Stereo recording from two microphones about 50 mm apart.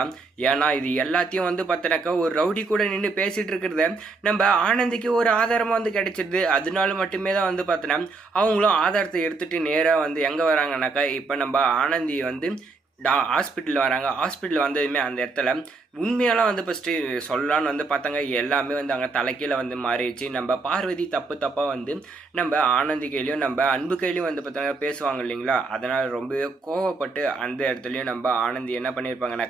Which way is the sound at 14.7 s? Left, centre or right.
Centre.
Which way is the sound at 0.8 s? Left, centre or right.
Left.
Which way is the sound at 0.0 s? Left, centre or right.
Centre.